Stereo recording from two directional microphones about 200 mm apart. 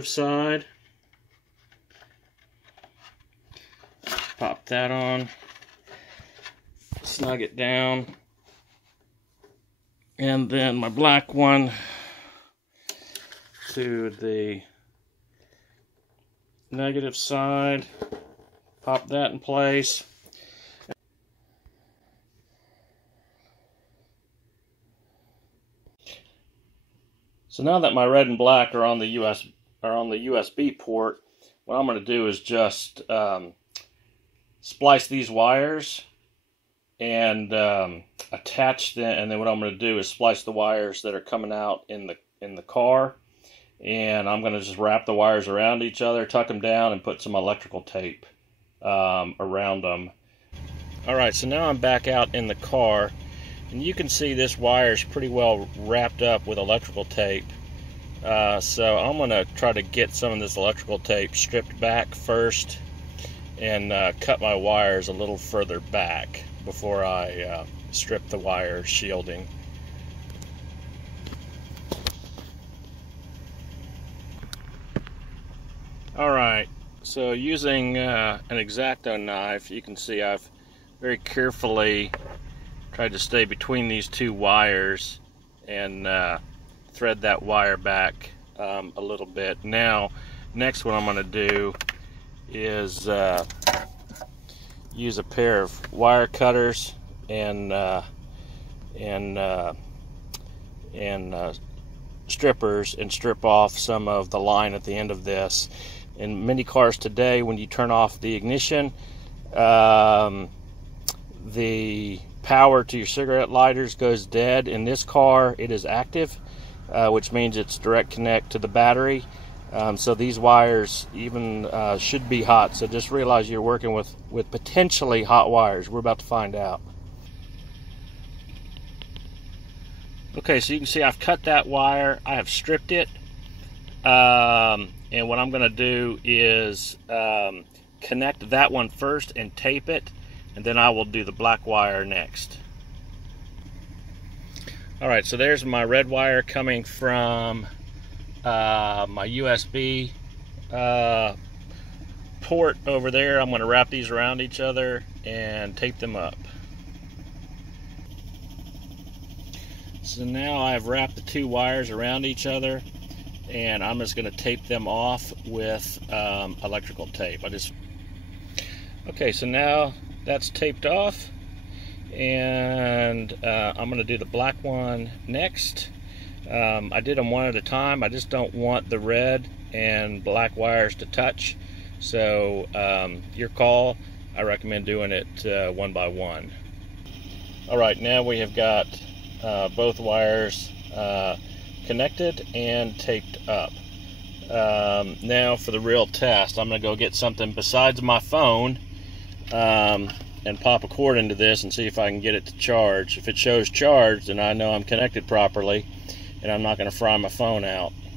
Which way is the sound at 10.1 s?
10° left (ahead or behind).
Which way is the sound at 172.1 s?
10° right (ahead or behind).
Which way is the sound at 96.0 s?
5° right (ahead or behind).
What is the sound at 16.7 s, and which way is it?
Speech, 5° left (ahead or behind).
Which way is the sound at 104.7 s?
30° right (ahead or behind).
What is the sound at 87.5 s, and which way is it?
Speech, centre (ahead or behind).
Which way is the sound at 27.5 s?
30° left (ahead or behind).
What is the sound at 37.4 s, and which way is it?
Speech, 25° left (ahead or behind).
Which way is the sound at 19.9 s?
15° left (ahead or behind).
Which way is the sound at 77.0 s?
5° left (ahead or behind).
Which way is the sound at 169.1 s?
5° right (ahead or behind).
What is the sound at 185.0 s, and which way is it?
Speech, 15° right (ahead or behind).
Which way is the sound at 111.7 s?
Centre (ahead or behind).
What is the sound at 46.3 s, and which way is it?
Speech, 25° left (ahead or behind).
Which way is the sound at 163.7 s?
5° right (ahead or behind).